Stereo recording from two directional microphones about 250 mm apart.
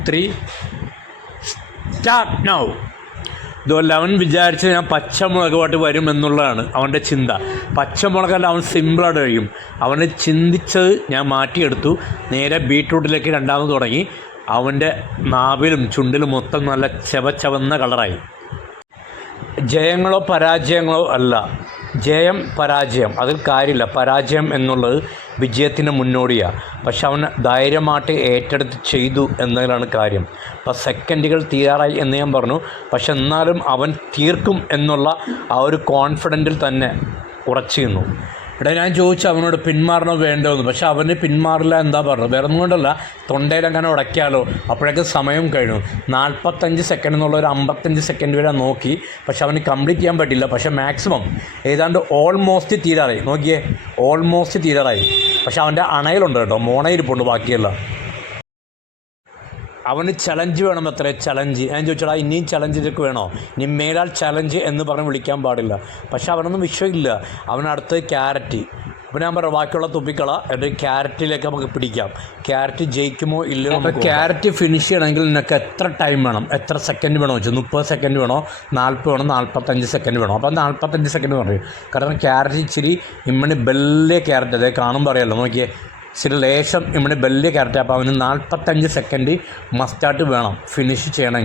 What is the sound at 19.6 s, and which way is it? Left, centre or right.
Speech, centre.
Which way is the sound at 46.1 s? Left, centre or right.
Centre.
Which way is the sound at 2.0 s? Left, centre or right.
Centre.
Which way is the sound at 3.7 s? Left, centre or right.
Centre.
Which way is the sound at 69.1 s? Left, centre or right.
Centre.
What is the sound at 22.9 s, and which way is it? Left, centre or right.
A man's voice, centre.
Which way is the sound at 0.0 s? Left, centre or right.
Centre.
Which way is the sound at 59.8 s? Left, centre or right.
Centre.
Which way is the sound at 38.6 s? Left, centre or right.
Left.